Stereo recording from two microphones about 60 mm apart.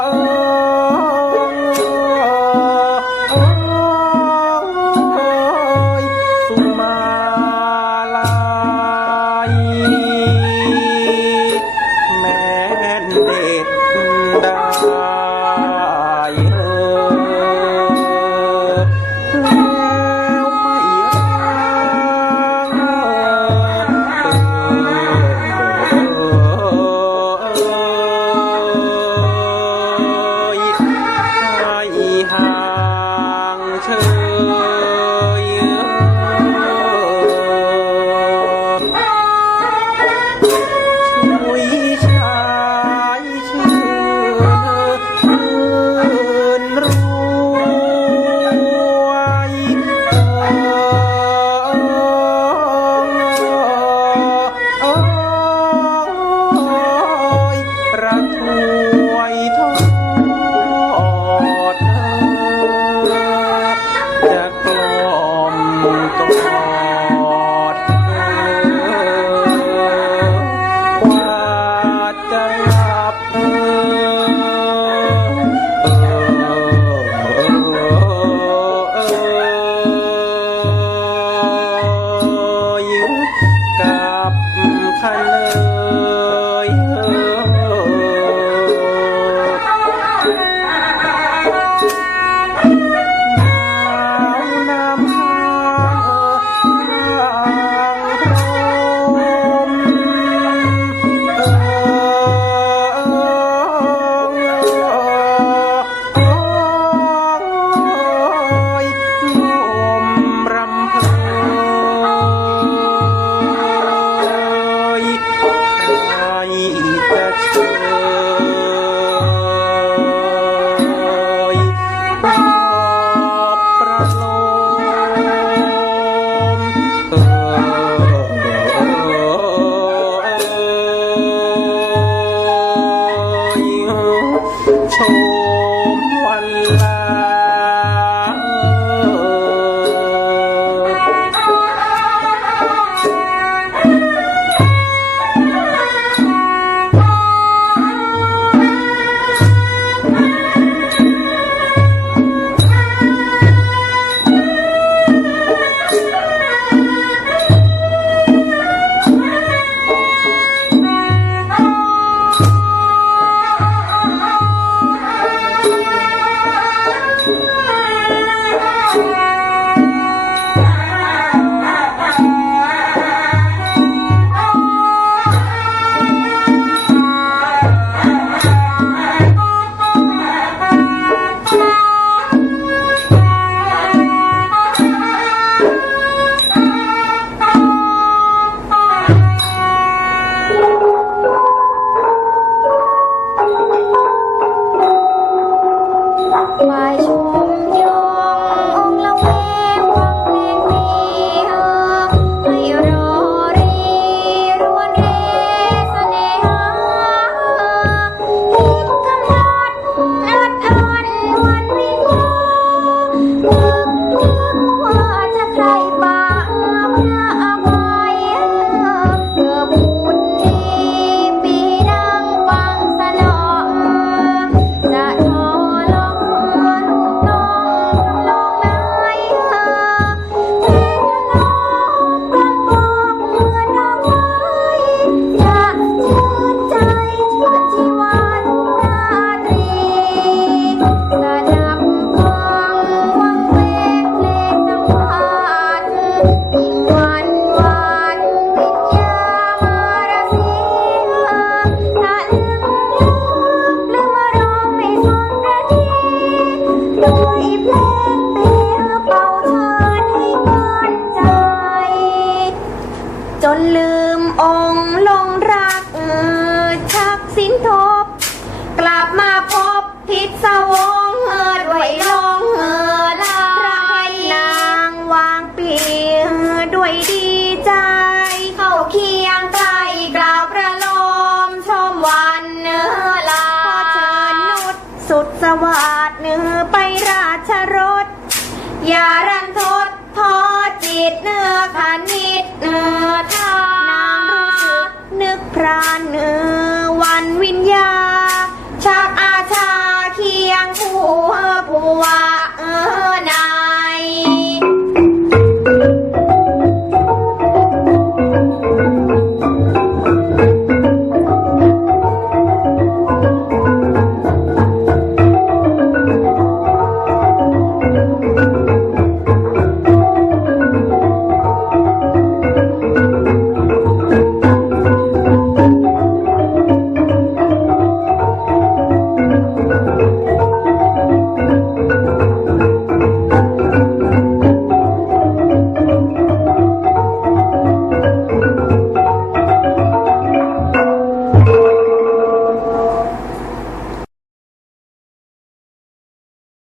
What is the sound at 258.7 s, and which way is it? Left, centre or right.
Music, right.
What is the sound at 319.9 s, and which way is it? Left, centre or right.
Music, left.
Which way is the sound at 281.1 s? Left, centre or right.
Right.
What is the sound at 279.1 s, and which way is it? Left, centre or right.
Child singing, right.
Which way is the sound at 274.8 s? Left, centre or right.
Centre.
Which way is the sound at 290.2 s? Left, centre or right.
Centre.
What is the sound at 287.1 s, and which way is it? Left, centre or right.
Female singing, centre.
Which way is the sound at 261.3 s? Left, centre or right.
Right.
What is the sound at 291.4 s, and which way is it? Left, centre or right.
Child singing, right.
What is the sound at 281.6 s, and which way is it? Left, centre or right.
Child singing, centre.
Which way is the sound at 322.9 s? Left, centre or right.
Centre.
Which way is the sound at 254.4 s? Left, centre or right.
Centre.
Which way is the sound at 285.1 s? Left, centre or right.
Centre.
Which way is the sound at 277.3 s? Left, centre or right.
Centre.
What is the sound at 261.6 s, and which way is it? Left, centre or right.
Music, centre.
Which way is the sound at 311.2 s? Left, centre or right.
Centre.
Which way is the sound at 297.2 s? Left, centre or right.
Centre.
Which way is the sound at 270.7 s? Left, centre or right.
Right.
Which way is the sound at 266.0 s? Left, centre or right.
Left.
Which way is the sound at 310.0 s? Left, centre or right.
Centre.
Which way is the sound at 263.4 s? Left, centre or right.
Left.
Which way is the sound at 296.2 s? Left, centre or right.
Centre.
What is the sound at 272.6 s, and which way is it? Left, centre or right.
Child singing, right.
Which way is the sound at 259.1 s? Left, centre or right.
Centre.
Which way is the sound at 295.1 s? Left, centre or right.
Centre.